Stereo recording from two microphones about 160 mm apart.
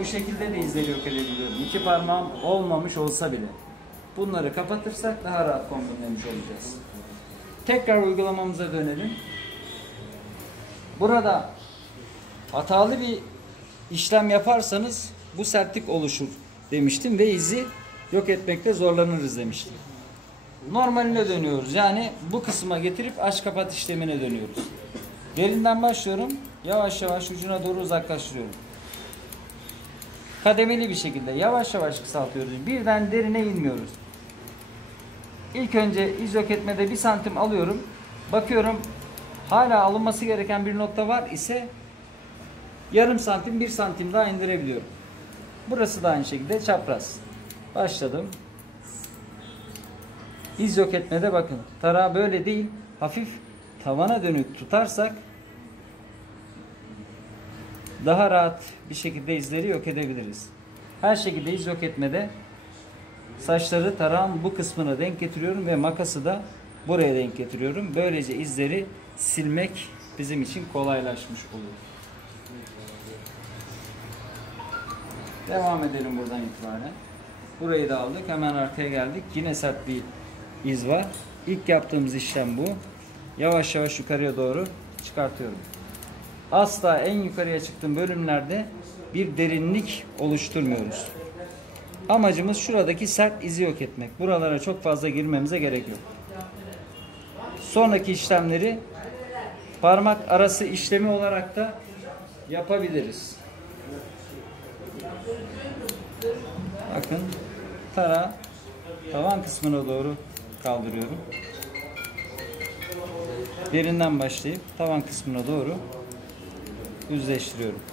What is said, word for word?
Bu şekilde de izleri yok edebiliyorum. İki parmağım olmamış olsa bile. Bunları kapatırsak daha rahat kombinlemiş olacağız. Tekrar uygulamamıza dönelim. Burada hatalı bir işlem yaparsanız bu sertlik oluşur demiştim ve izi yok etmekte zorlanırız demiştim. Normaline dönüyoruz. Yani bu kısma getirip aç kapat işlemine dönüyoruz. Derinden başlıyorum. Yavaş yavaş ucuna doğru uzaklaştırıyorum. Kademeli bir şekilde yavaş yavaş kısaltıyoruz. Birden derine inmiyoruz. İlk önce iz yok etmede bir santim alıyorum. Bakıyorum hala alınması gereken bir nokta var ise yarım santim, bir santim daha indirebiliyorum. Burası da aynı şekilde çapraz. Başladım. İz yok etmede bakın. Tarağı böyle değil, hafif tavana dönük tutarsak daha rahat bir şekilde izleri yok edebiliriz. Her şekilde iz yok etmede saçları tarağın bu kısmına denk getiriyorum ve makası da buraya denk getiriyorum. Böylece izleri silmek bizim için kolaylaşmış olur. Devam edelim buradan itibaren. Burayı da aldık. Hemen arkaya geldik. Yine sert bir iz var. İlk yaptığımız işlem bu. Yavaş yavaş yukarıya doğru çıkartıyorum. Asla en yukarıya çıktığım bölümlerde bir derinlik oluşturmuyoruz. Amacımız şuradaki sert izi yok etmek. Buralara çok fazla girmemize gerek yok. Sonraki işlemleri parmak arası işlemi olarak da yapabiliriz. Bakın tarağı tavan kısmına doğru kaldırıyorum. Derinden başlayıp tavan kısmına doğru düzleştiriyorum.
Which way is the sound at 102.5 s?
85° right.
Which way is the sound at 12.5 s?
30° right (ahead or behind).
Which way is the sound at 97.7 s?
45° right (ahead or behind).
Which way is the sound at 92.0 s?
50° right (ahead or behind).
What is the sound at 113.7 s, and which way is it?
Speech, 40° right (ahead or behind).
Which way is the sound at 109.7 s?
50° right (ahead or behind).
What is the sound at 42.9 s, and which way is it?
Speech, 45° right (ahead or behind).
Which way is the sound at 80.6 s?
55° right (ahead or behind).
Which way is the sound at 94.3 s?
50° right (ahead or behind).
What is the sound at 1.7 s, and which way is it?
Speech, 20° right (ahead or behind).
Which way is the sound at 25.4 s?
35° right (ahead or behind).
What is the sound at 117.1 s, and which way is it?
Speech, 45° right (ahead or behind).